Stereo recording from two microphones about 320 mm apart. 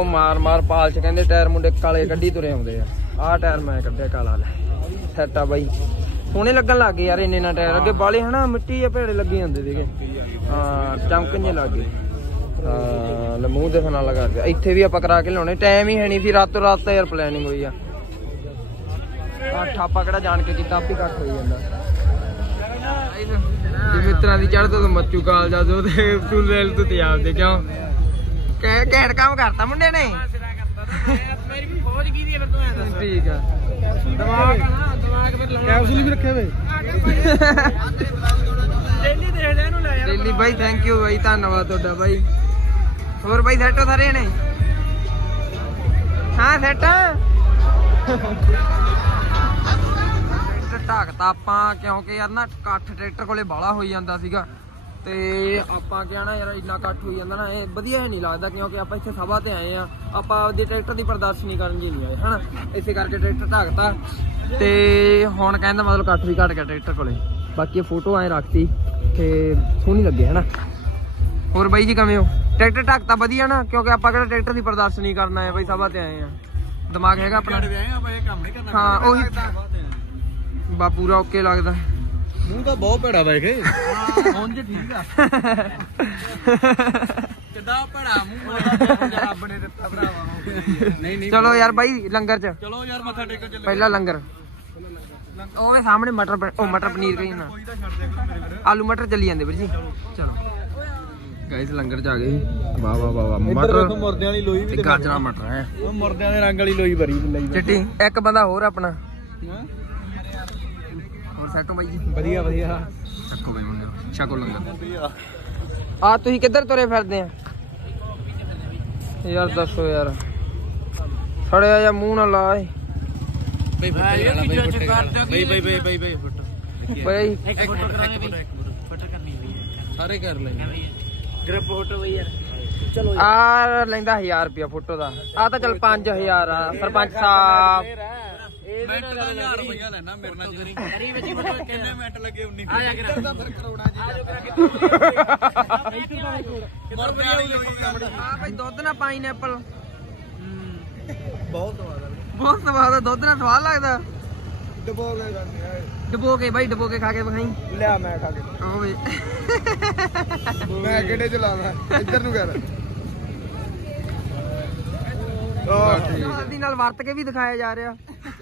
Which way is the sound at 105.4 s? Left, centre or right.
Centre.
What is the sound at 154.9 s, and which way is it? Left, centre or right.
Speech, left.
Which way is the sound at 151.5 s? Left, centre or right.
Centre.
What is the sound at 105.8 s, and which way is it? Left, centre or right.
A man's voice, left.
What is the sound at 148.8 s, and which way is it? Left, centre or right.
Speech, centre.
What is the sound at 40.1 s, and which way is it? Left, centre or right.
Speech, centre.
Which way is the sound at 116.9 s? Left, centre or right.
Centre.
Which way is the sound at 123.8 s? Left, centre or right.
Right.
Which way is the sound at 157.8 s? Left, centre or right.
Left.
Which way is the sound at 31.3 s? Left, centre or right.
Left.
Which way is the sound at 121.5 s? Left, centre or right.
Centre.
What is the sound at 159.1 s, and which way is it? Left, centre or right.
Speech, centre.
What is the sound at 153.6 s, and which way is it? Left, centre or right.
Speech, centre.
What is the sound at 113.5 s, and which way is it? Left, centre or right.
Speech, right.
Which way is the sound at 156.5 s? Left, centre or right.
Centre.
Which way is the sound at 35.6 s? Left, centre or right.
Left.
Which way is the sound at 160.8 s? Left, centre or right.
Left.